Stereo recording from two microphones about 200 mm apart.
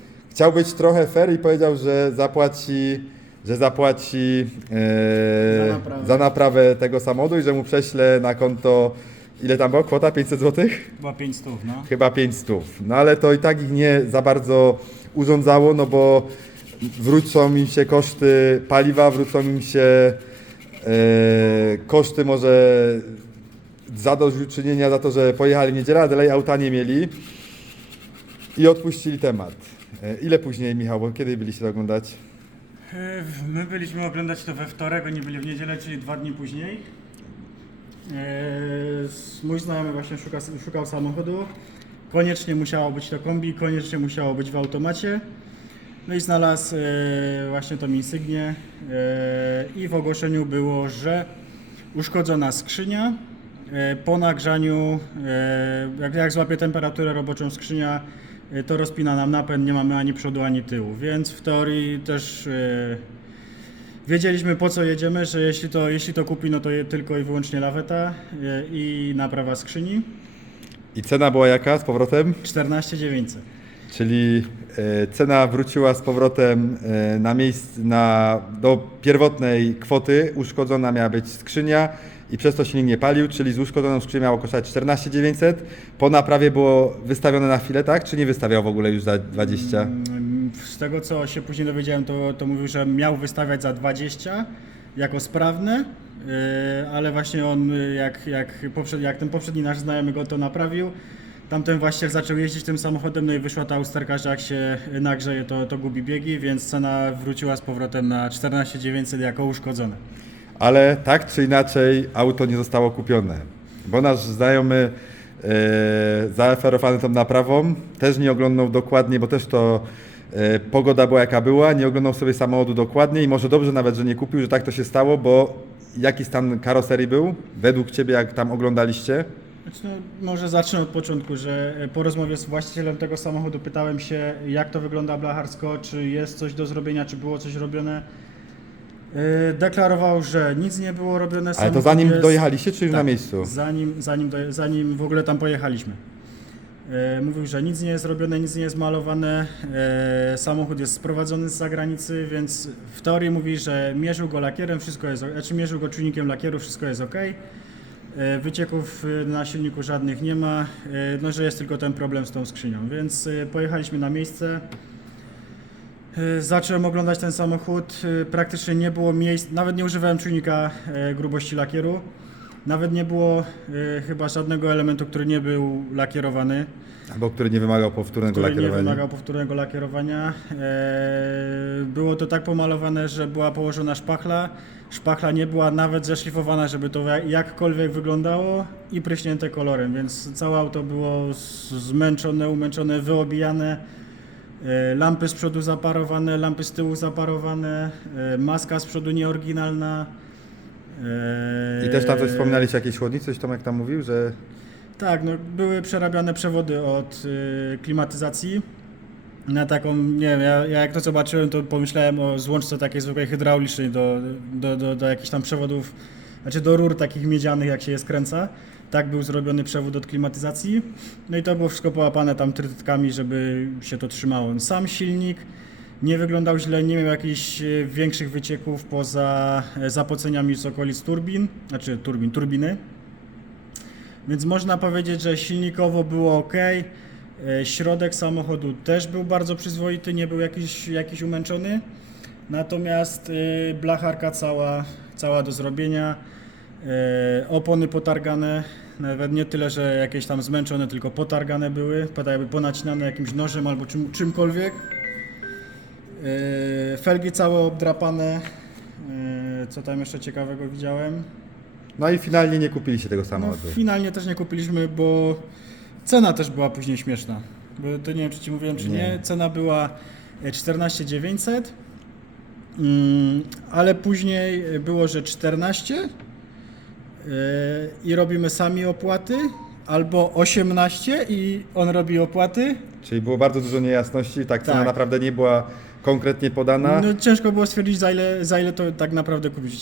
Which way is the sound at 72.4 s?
70° right (ahead or behind).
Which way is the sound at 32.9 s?
50° right (ahead or behind).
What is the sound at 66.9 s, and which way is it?
Speech, 70° right (ahead or behind).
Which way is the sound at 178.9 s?
65° right (ahead or behind).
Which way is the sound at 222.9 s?
65° right (ahead or behind).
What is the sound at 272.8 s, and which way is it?
Speech, 70° right (ahead or behind).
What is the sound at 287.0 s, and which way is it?
Speech, 70° right (ahead or behind).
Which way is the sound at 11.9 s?
5° right (ahead or behind).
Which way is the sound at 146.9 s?
65° right (ahead or behind).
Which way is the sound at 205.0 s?
70° right (ahead or behind).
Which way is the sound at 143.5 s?
65° right (ahead or behind).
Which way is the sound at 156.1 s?
70° right (ahead or behind).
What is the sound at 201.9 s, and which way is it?
A man's voice, 10° right (ahead or behind).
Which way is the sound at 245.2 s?
60° right (ahead or behind).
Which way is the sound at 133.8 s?
55° right (ahead or behind).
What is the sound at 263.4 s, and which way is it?
Speech, 60° right (ahead or behind).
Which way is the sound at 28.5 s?
15° right (ahead or behind).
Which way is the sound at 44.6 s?
65° right (ahead or behind).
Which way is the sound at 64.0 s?
70° right (ahead or behind).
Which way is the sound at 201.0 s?
70° right (ahead or behind).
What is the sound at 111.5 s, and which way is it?
A man's voice, 10° right (ahead or behind).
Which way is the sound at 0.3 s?
15° right (ahead or behind).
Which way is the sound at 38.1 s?
50° right (ahead or behind).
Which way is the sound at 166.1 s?
70° right (ahead or behind).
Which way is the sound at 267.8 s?
65° right (ahead or behind).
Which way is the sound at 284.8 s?
5° right (ahead or behind).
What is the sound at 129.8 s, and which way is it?
Speech, 65° right (ahead or behind).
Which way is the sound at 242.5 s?
55° right (ahead or behind).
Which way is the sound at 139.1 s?
60° right (ahead or behind).